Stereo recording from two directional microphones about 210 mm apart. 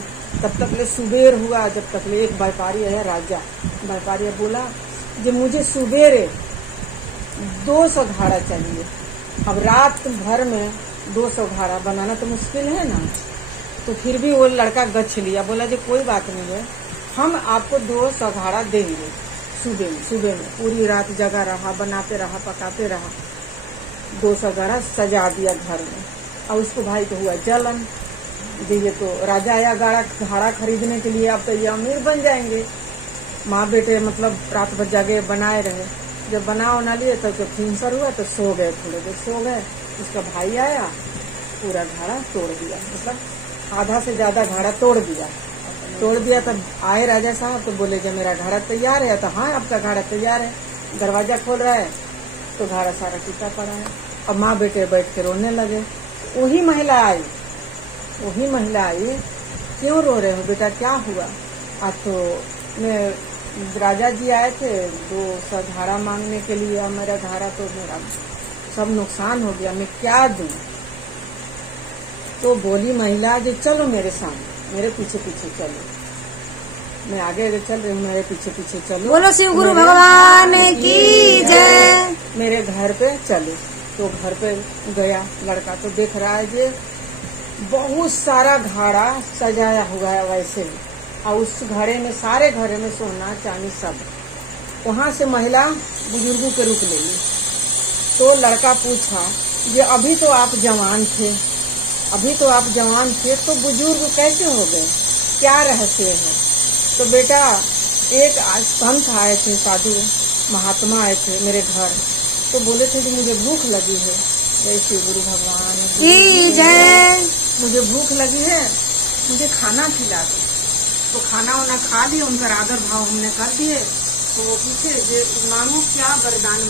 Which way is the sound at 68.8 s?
15° left (ahead or behind).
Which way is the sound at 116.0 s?
15° left (ahead or behind).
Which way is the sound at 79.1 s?
15° left (ahead or behind).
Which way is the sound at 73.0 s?
15° left (ahead or behind).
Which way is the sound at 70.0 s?
15° left (ahead or behind).